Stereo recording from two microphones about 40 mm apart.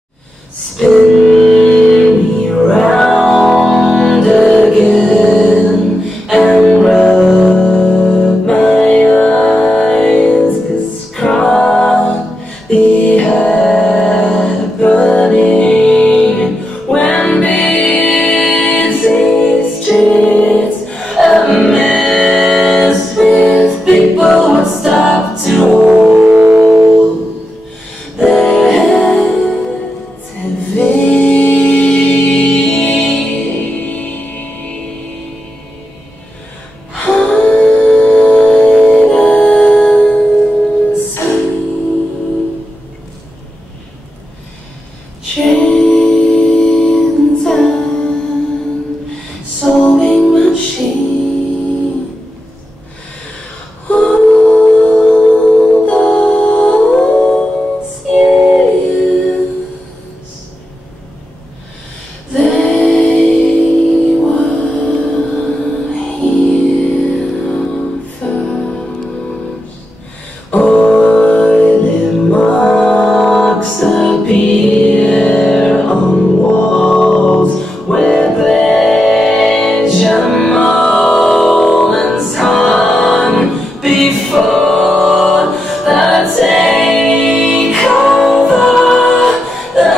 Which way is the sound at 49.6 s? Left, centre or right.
Centre.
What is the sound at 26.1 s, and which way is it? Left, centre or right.
Music, right.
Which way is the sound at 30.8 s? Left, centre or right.
Left.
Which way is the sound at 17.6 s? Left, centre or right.
Centre.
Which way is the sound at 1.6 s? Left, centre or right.
Left.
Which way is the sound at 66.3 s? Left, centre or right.
Left.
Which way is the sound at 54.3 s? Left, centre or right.
Left.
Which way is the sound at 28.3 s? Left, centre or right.
Centre.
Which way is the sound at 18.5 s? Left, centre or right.
Left.